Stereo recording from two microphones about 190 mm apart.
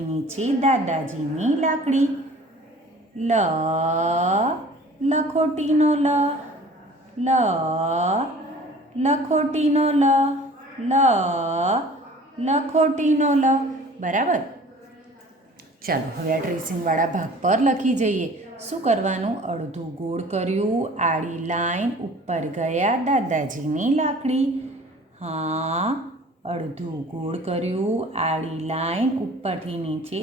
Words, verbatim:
નીચે દાદાજીની લાકડી. લ લખોટીનો લ. લ લખોટીનો લ. લ લખોટીનો લ. બરાબર. ચાલો હવે આ ટ્રેસિંગવાળા ભાગ પર લખી જઈએ. શું કરવાનું? અડધું ગોળ કર્યું, આડી લાઈન ઉપર ગયા દાદાજીની લાકડી. હા, અડધું ગોળ કર્યું, આડી લાઈન ઉપરથી નીચે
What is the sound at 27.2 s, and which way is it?
Speech, 30° right (ahead or behind).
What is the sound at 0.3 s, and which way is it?
A woman's voice, 35° right (ahead or behind).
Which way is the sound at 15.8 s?
50° right (ahead or behind).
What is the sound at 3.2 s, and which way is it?
A woman's voice, 40° right (ahead or behind).